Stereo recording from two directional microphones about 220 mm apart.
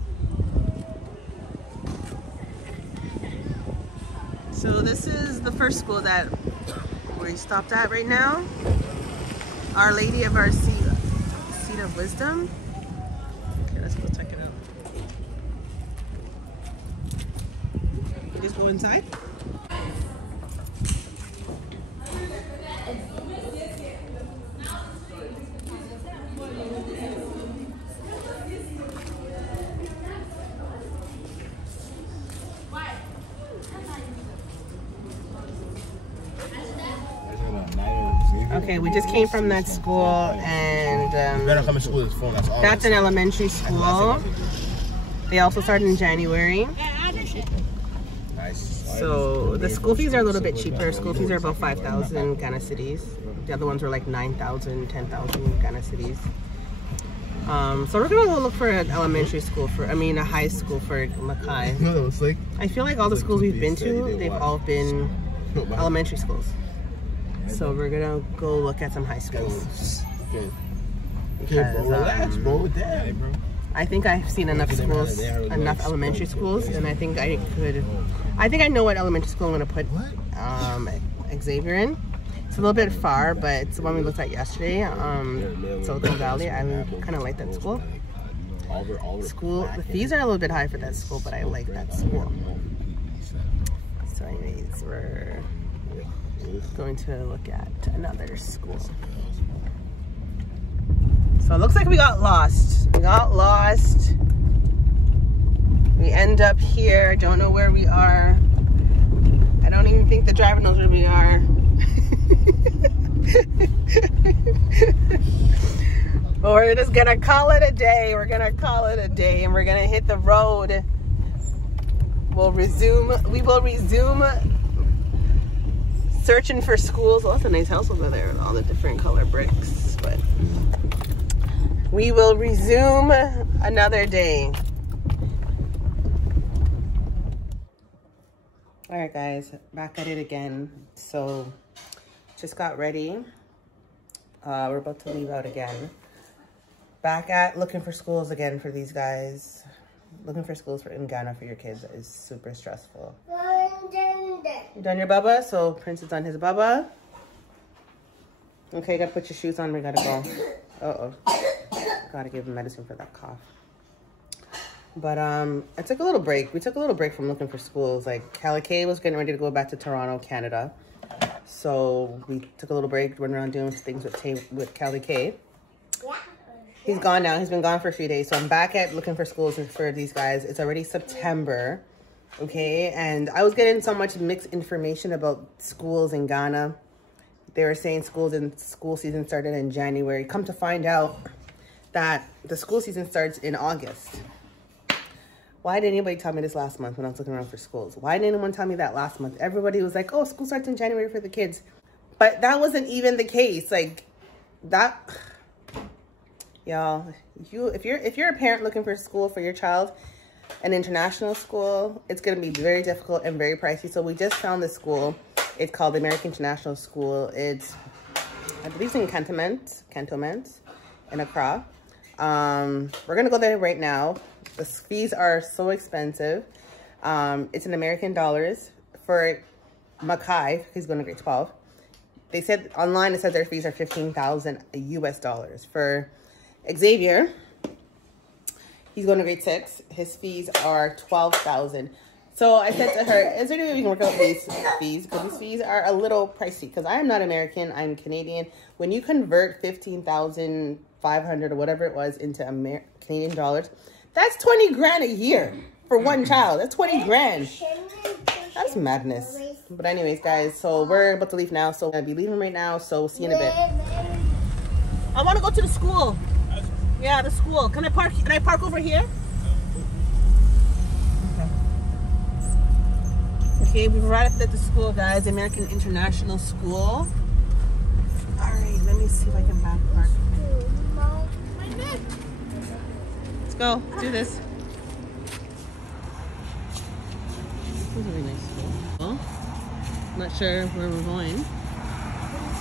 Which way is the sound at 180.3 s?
10° left (ahead or behind).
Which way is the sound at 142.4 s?
10° left (ahead or behind).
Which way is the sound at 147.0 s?
10° left (ahead or behind).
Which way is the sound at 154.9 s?
Centre (ahead or behind).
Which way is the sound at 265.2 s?
Centre (ahead or behind).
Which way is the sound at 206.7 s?
10° left (ahead or behind).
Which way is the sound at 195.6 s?
5° left (ahead or behind).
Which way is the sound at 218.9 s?
10° left (ahead or behind).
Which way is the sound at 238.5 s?
30° left (ahead or behind).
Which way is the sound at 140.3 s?
10° left (ahead or behind).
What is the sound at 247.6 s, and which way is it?
A woman's voice, 20° left (ahead or behind).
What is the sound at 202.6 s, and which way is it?
Speech, 10° left (ahead or behind).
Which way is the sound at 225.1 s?
10° left (ahead or behind).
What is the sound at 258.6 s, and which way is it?
A woman's voice, 15° left (ahead or behind).